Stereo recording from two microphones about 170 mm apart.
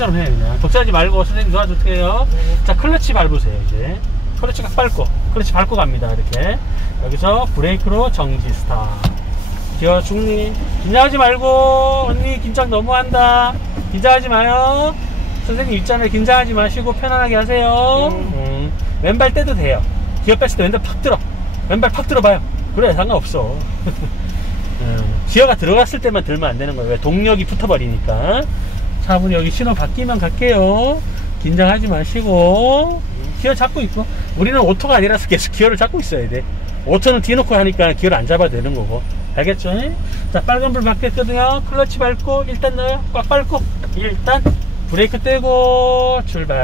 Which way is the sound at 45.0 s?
55° left (ahead or behind).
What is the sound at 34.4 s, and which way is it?
Speech, 65° left (ahead or behind).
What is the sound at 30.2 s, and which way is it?
Speech, 60° left (ahead or behind).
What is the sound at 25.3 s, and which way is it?
Speech, 55° left (ahead or behind).